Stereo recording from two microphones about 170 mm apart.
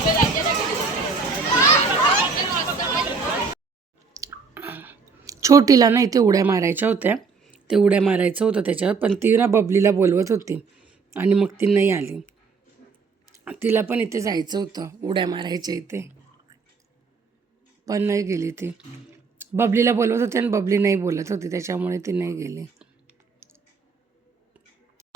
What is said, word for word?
छोटीला ना इथे उड्या मारायच्या होत्या, ते उड्या मारायचं होतं त्याच्यावर, पण ती ना बबलीला बोलवत होती आणि मग ती नाही आली. तिला पण इथे जायचं होतं उड्या मारायच्या इथे, पण नाही गेली ती. बबलीला बोलवत होती आणि बबली नाही बोलत होती, त्याच्यामुळे ती नाही गेली.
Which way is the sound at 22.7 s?
5° right (ahead or behind).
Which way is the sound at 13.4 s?
15° right (ahead or behind).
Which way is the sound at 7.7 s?
5° right (ahead or behind).